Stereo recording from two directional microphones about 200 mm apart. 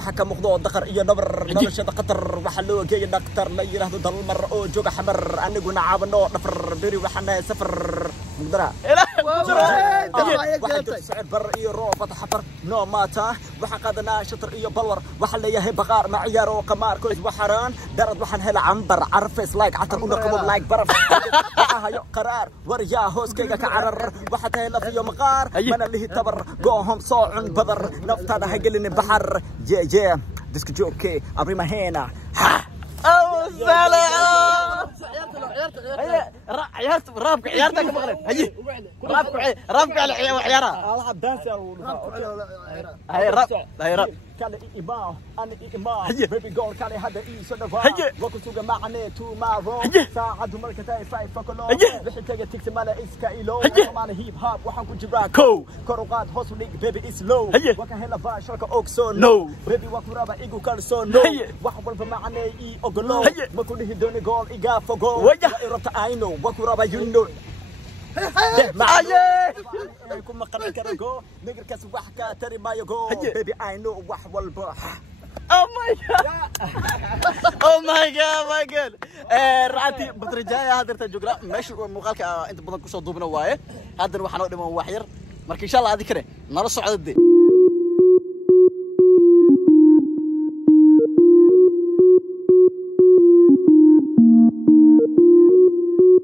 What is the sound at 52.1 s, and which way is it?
Speech, 25° right (ahead or behind).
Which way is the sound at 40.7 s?
45° right (ahead or behind).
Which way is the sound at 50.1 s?
15° right (ahead or behind).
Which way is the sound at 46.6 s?
20° right (ahead or behind).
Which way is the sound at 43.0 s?
Centre (ahead or behind).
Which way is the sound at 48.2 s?
25° right (ahead or behind).